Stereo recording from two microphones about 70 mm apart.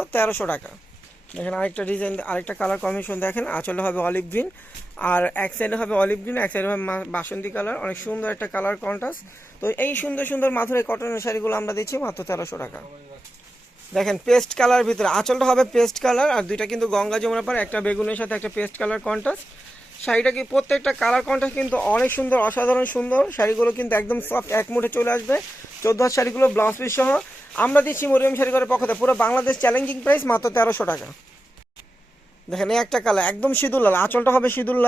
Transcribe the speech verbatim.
তেরোশো টাকা। দেখেন আরেকটা ডিজাইন, আরেকটা কালার কম্বিনেশন দেখেন, আঁচলে হবে অলিভ গ্রিন আর এক সাইডে হবে অলিভ গ্রিন, এক সাইডে হবে বাসন্তী কালার, অনেক সুন্দর একটা কালার কন্ট্রাস্ট। তো এই সুন্দর সুন্দর মাথুরাই কটনের শাড়িগুলো আমরা দিচ্ছি মাত্র তেরোশো টাকা। দেখেন পেস্ট কালার ভিতরে আঁচলটা হবে পেস্ট কালার, আর দুইটা কিন্তু গঙ্গা যমুনা পার, একটা বেগুনের সাথে একটা পেস্ট কালার কন্ট্রাস্ট। শাড়িটা কি প্রত্যেকটা কালার কন্ট্রাস্ট কিন্তু অনেক সুন্দর, অসাধারণ সুন্দর। শাড়িগুলো কিন্তু একদম সফট, এক মুঠে চলে আসবে। চোদ্দ হাত শাড়িগুলো ব্লাউজ পিস সহ আমরা দিচ্ছি মরিয়ম শাড়ি ঘরের পক্ষ থেকে পুরো বাংলাদেশ চ্যালেঞ্জিং প্রাইস মাত্র তেরোশো টাকা। দেখেন এই একটা কালার একদম সিঁদুর লাল, আঁচলটা হবে সিঁদুর লাল।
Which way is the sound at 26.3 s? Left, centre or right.
Left.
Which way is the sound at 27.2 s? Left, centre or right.
Left.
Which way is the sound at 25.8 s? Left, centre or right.
Left.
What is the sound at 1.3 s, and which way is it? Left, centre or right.
A man's voice, centre.